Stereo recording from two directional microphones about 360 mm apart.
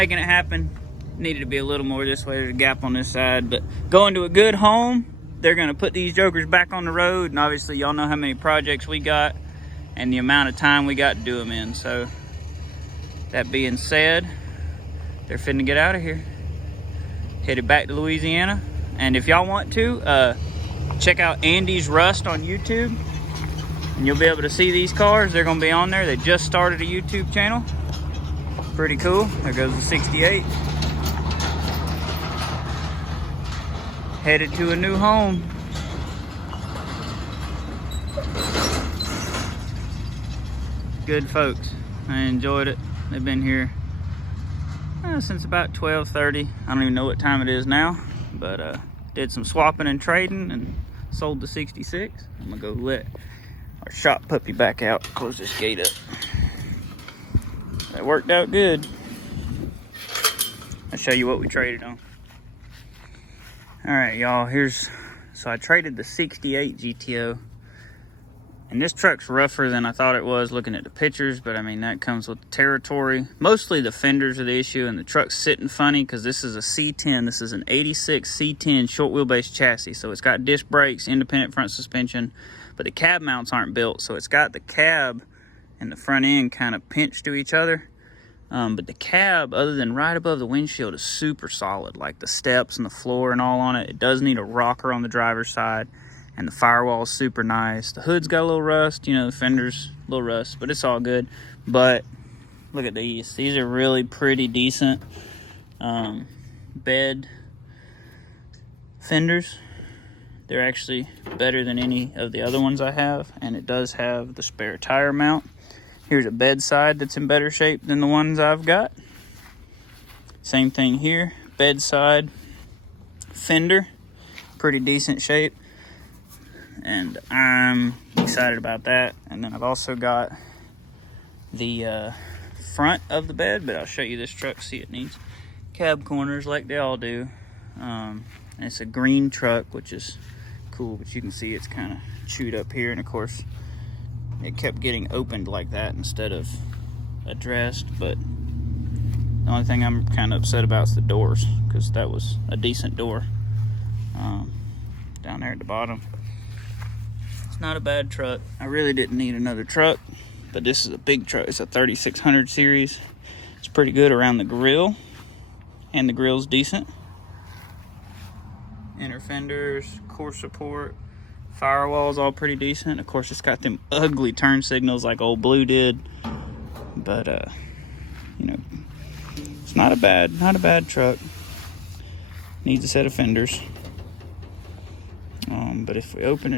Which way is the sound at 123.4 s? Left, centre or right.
Centre.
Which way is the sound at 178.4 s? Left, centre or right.
Left.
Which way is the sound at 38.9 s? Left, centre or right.
Centre.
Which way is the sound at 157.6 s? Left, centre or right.
Centre.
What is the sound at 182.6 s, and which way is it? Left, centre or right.
Speech, left.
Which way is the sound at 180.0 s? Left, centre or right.
Centre.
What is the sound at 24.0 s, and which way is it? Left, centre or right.
Speech, centre.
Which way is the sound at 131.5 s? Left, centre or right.
Centre.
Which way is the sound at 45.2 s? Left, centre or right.
Centre.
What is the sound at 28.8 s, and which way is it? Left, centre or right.
Speech, centre.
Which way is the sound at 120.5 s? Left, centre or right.
Centre.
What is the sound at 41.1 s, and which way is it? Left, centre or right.
Speech, centre.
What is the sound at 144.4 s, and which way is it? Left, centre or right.
Speech, centre.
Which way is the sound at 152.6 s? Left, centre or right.
Left.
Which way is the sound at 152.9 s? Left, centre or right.
Centre.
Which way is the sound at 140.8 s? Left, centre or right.
Centre.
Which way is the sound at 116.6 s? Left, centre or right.
Centre.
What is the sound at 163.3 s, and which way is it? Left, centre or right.
Speech, centre.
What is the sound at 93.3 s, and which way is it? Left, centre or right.
Speech, centre.